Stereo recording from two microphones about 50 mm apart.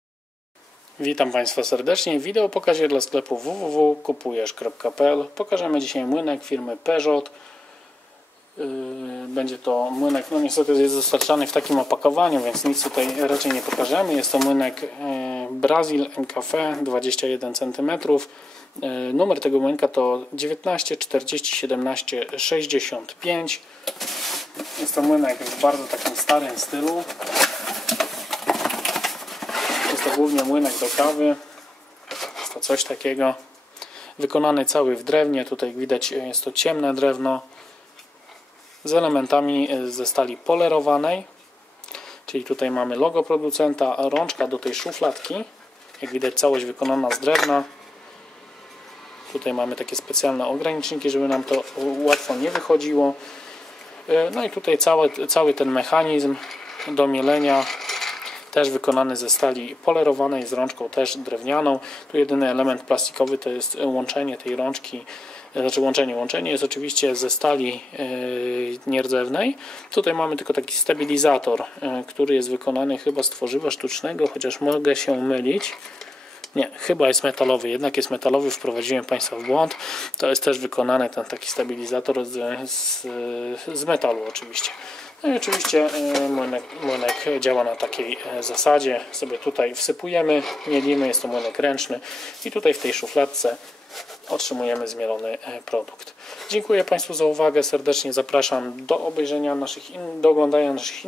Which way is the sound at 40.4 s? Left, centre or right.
Centre.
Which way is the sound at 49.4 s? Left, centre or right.
Centre.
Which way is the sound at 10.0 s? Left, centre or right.
Centre.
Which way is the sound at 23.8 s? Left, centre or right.
Centre.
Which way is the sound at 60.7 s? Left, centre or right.
Centre.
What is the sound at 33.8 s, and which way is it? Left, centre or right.
Speech, centre.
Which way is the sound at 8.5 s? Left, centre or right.
Centre.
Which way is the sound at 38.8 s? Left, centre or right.
Centre.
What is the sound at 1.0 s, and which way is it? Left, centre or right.
Speech, centre.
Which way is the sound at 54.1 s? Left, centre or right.
Centre.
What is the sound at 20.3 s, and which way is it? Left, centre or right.
Speech, centre.